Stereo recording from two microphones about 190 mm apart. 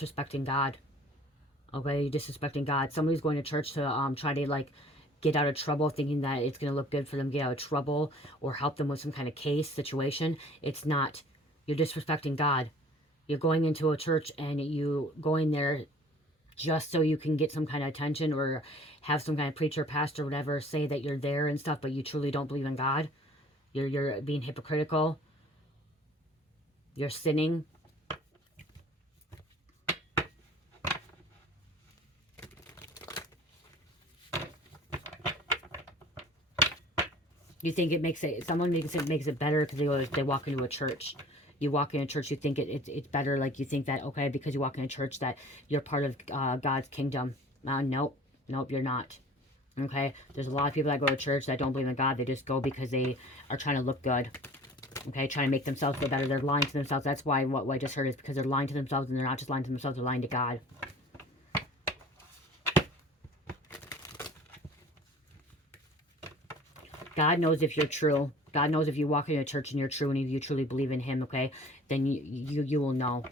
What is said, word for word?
disrespecting God. Okay, disrespecting God. Somebody's going to church to um try to like get out of trouble, thinking that it's going to look good for them to get out of trouble or help them with some kind of case situation. It's not. You're disrespecting God. You're going into a church and you going there just so you can get some kind of attention or have some kind of preacher, pastor, whatever, say that you're there and stuff, but you truly don't believe in God. You're, you're being hypocritical. You're sinning. You think it makes it, someone makes it, makes it better because they go, they walk into a church. You walk in a church, you think it, it, it's better, like you think that, okay, because you walk in a church that you're part of uh, God's kingdom. Uh, nope, nope, you're not. Okay, there's a lot of people that go to church that don't believe in God. They just go because they are trying to look good. Okay, trying to make themselves feel better. They're lying to themselves. That's why what, what I just heard is because they're lying to themselves, and they're not just lying to themselves, they're lying to God. God knows if you're true. God knows if you walk into a church and you're true and if you truly believe in him, okay, then you, you, you will know.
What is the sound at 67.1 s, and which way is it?
Speech, 35° left (ahead or behind).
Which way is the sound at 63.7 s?
15° left (ahead or behind).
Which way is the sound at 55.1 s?
40° left (ahead or behind).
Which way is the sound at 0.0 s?
30° left (ahead or behind).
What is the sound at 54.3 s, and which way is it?
Typing, 10° left (ahead or behind).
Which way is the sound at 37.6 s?
40° left (ahead or behind).